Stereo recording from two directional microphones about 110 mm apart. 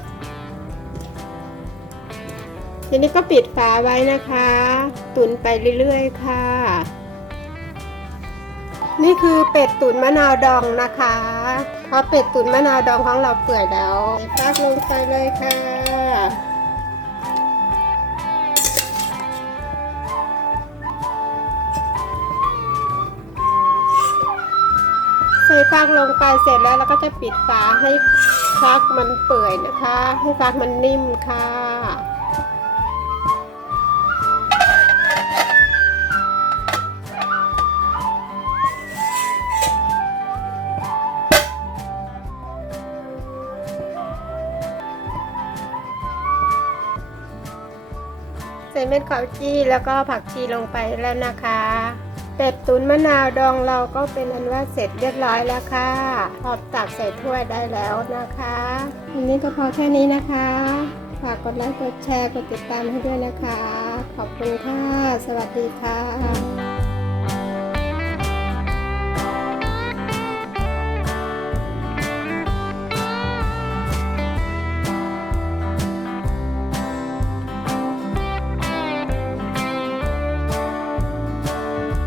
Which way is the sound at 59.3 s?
45° left (ahead or behind).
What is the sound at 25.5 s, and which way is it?
Speech, 35° left (ahead or behind).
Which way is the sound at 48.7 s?
5° left (ahead or behind).